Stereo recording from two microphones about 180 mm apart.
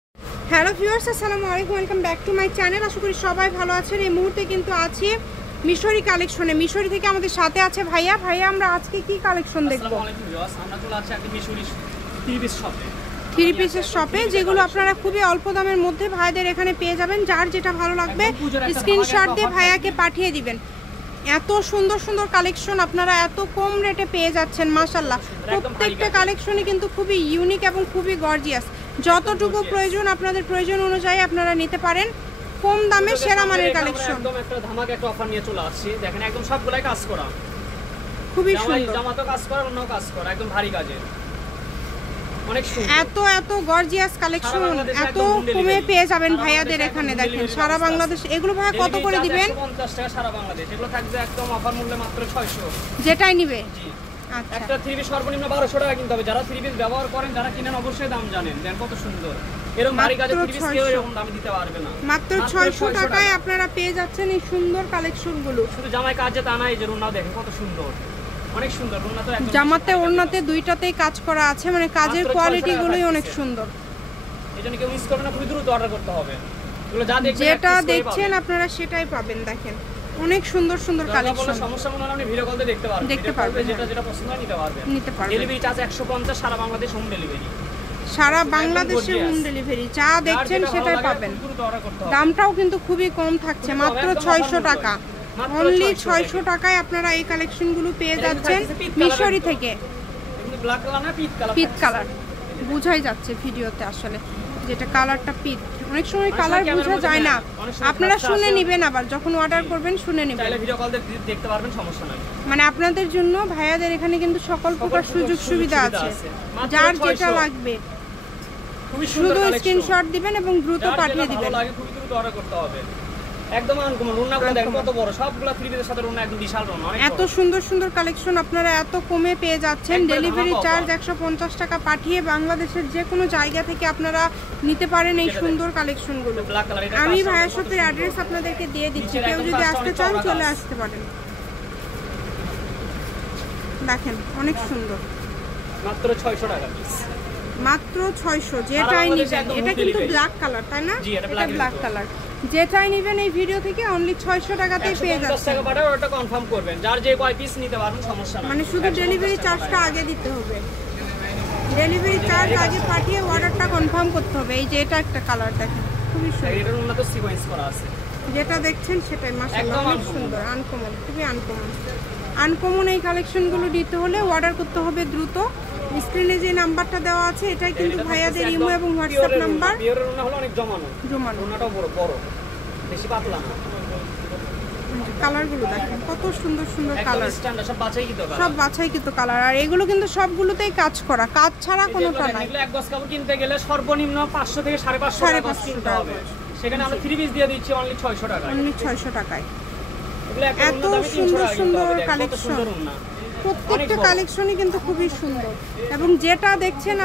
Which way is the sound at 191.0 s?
15° left (ahead or behind).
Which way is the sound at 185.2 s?
15° left (ahead or behind).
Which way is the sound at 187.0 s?
10° left (ahead or behind).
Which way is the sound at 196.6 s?
5° right (ahead or behind).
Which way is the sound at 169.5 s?
Centre (ahead or behind).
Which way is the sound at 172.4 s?
10° left (ahead or behind).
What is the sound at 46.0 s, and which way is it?
Speech, 5° left (ahead or behind).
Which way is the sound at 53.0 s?
5° left (ahead or behind).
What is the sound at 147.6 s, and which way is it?
A woman's voice, 15° left (ahead or behind).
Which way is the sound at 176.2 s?
10° left (ahead or behind).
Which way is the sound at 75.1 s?
5° right (ahead or behind).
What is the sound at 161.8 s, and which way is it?
Speech, 15° left (ahead or behind).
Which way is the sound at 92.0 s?
5° right (ahead or behind).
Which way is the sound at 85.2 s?
Centre (ahead or behind).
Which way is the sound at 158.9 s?
10° left (ahead or behind).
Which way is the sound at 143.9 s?
15° left (ahead or behind).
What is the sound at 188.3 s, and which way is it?
A woman's voice, 10° left (ahead or behind).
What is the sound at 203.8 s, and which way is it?
Speech, 20° left (ahead or behind).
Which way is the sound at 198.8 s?
15° left (ahead or behind).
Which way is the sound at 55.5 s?
Centre (ahead or behind).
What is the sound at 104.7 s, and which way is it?
Speech, 5° left (ahead or behind).